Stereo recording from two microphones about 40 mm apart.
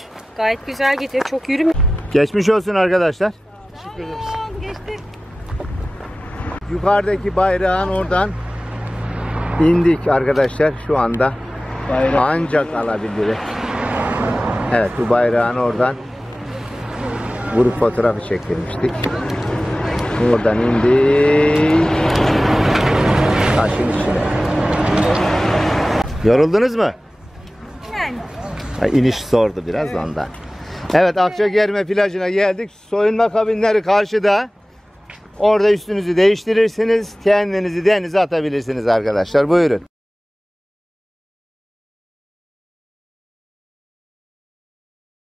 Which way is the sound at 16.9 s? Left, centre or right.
Right.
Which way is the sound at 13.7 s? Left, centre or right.
Right.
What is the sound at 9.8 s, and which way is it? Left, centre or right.
Speech, left.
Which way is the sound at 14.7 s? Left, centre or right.
Left.